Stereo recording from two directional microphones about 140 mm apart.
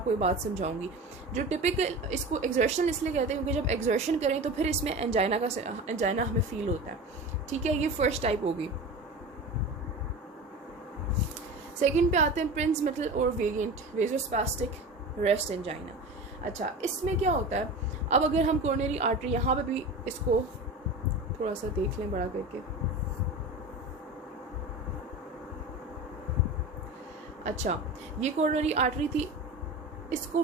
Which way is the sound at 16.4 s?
55° right (ahead or behind).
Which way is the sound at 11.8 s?
55° right (ahead or behind).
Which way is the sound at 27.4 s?
55° right (ahead or behind).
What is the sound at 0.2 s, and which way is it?
A woman's voice, 50° right (ahead or behind).